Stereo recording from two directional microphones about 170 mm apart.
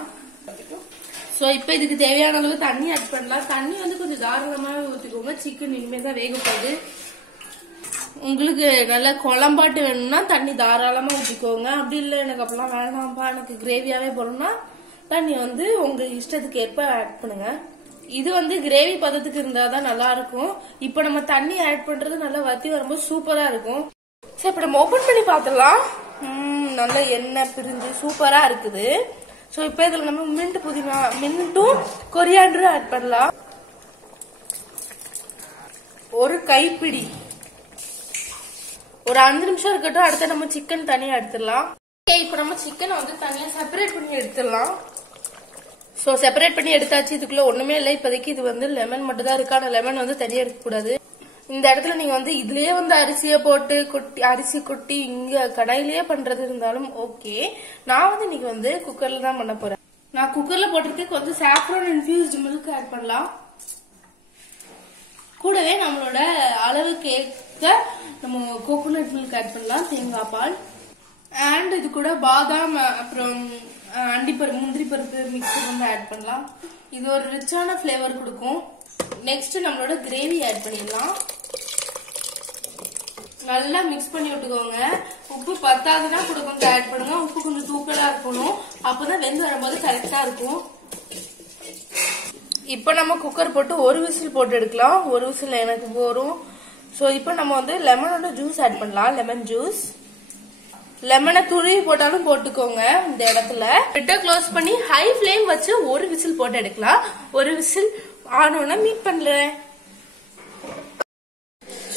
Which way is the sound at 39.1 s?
10° left (ahead or behind).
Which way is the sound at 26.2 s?
10° left (ahead or behind).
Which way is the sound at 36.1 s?
15° left (ahead or behind).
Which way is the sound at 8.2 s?
35° right (ahead or behind).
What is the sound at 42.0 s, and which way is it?
A woman's voice, 20° left (ahead or behind).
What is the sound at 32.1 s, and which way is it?
A woman's voice, 5° left (ahead or behind).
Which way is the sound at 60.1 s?
35° left (ahead or behind).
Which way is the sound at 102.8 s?
30° left (ahead or behind).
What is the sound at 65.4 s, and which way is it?
A woman's voice, 40° left (ahead or behind).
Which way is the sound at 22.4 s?
35° right (ahead or behind).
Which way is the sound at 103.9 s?
5° right (ahead or behind).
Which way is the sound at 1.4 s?
40° right (ahead or behind).